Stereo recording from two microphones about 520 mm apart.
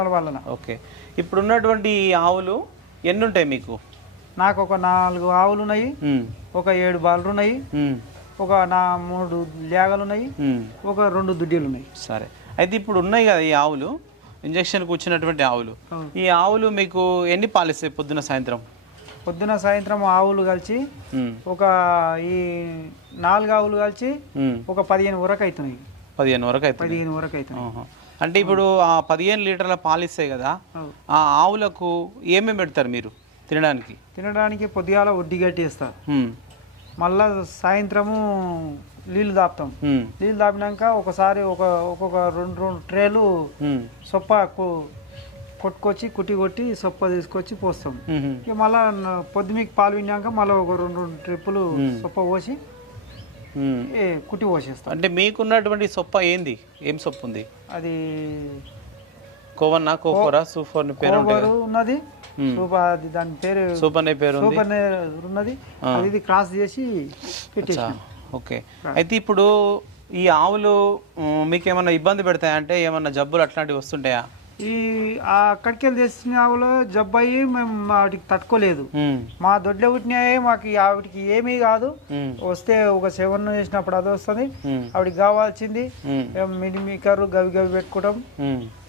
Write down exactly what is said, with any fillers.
వలన. ఓకే, ఇప్పుడు ఉన్నటువంటి ఆవులు ఎన్ని ఉంటాయి మీకు? నాకు ఒక నాలుగు ఆవులు ఉన్నాయి, ఒక ఏడు బాలు ఉన్నాయి, ఒక నా మూడు లేగలు ఉన్నాయి, ఒక రెండు దుడ్డీలు ఉన్నాయి. సరే, అయితే ఇప్పుడు ఉన్నాయి కదా ఈ ఆవులు, ఇంజక్షన్కి వచ్చినటువంటి ఆవులు, ఈ ఆవులు మీకు ఎన్ని పాలిస్తాయి పొద్దున సాయంత్రం? పొద్దున సాయంత్రం ఆవులు కలిసి ఒక ఈ నాలుగు ఆవులు కలిసి ఒక పదిహేను వరకు అవుతున్నాయి. పదిహేను వరకు అవుతాయి పదిహేను వరకు అవుతున్నాయి. అంటే ఇప్పుడు ఆ పదిహేను లీటర్ల పాలు ఇస్తాయి కదా, ఆ ఆవులకు ఏమేమి పెడతారు మీరు తినడానికి? తినడానికి పొద్దుగాల ఒడ్డి గట్టి వేస్తారు, మళ్ళా సాయంత్రము నీళ్ళు దాపుతాం. నీళ్ళు దాపినాక ఒకసారి ఒక ఒక్కొక్క రెండు రెండు ట్రేలు సొప్ప కొట్టుకొచ్చి కుట్టి కొట్టి సొప్ప తీసుకొచ్చి పోస్తాం. ఇక మళ్ళా పొద్దు మీకు పాలు విన్నాక మళ్ళీ ఒక రెండు రెండు ట్రిప్పులు సొప్ప పోసి కుట్టి పోసేస్తాం. అంటే మీకున్నటువంటి సొప్ప ఏంది, ఏం సొప్ప ఉంది? అది కోవన్నా కోకోరా సూపర్ ఉన్నది, దాని పేరు సూపర్ పేరు ఉన్నది, అది క్రాస్ చేసి పెట్టేసాం. ఓకే, అయితే ఇప్పుడు ఈ ఆవులు మీకు ఏమన్నా ఇబ్బంది పెడతాయా? అంటే ఏమన్నా జబ్బులు అట్లాంటివి వస్తుంటాయా? ఈ అక్కడికి వెళ్ళి తెచ్చిన ఆవులు జబ్బు అయ్యి మేము వాటికి తట్టుకోలేదు. మా దొడ్లే పుట్టినాయి, మాకు ఆవిడికి ఏమీ కాదు. వస్తే ఒక సెవెన్ చేసినప్పుడు అది వస్తుంది, ఆవిడికి కావాల్సింది మిడిమికరు గవి గవి పెట్టుకోవడం,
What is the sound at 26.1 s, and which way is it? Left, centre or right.
Speech, right.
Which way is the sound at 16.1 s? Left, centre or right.
Right.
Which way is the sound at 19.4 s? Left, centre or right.
Left.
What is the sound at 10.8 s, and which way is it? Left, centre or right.
A man's voice, left.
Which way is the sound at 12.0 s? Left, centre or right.
Right.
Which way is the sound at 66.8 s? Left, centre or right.
Left.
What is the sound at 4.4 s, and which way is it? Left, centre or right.
A man's voice, left.